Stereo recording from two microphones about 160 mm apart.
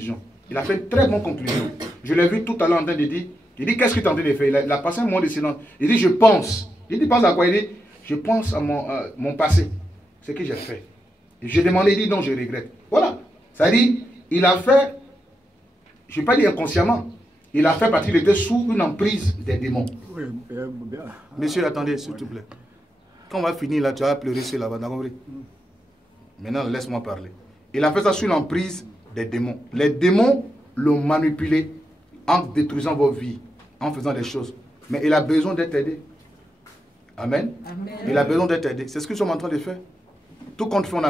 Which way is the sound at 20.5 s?
15° right (ahead or behind).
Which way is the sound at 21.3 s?
Centre (ahead or behind).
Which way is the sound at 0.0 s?
10° left (ahead or behind).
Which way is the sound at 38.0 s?
Centre (ahead or behind).